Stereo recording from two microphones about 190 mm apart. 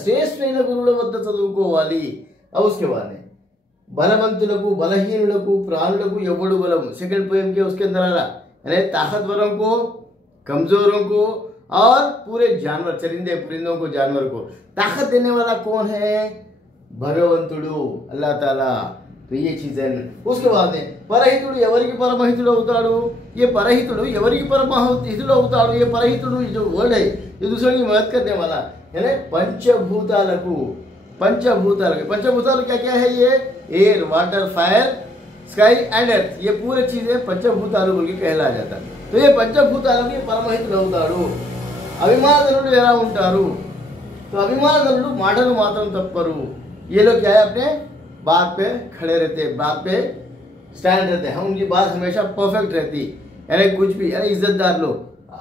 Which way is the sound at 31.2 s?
5° right (ahead or behind).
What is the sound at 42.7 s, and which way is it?
A man's voice, 5° right (ahead or behind).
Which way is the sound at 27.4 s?
5° right (ahead or behind).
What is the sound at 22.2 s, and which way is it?
A man's voice, 5° right (ahead or behind).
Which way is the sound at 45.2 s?
5° right (ahead or behind).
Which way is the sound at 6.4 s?
10° right (ahead or behind).